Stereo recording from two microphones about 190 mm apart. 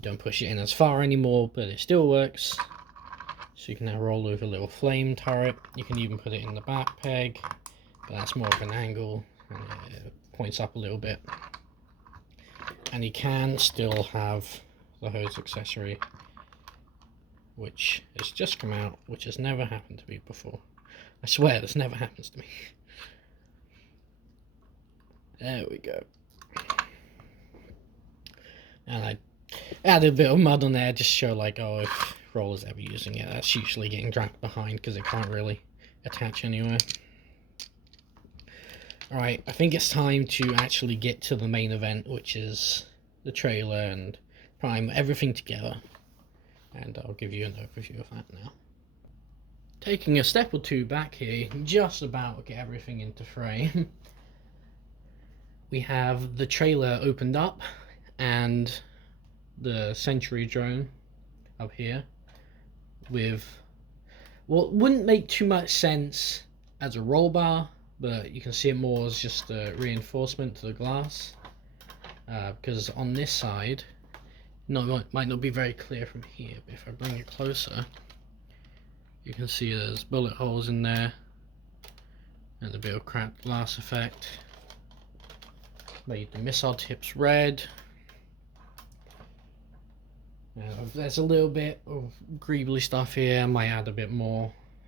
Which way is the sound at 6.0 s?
45° right (ahead or behind).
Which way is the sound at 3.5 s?
30° right (ahead or behind).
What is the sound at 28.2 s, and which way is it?
Speech, 25° right (ahead or behind).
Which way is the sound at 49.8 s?
60° right (ahead or behind).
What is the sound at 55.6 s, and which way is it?
Speech, 65° right (ahead or behind).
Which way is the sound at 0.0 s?
40° right (ahead or behind).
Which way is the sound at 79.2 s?
60° right (ahead or behind).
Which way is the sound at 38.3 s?
45° right (ahead or behind).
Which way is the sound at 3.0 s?
10° right (ahead or behind).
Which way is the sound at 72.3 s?
60° right (ahead or behind).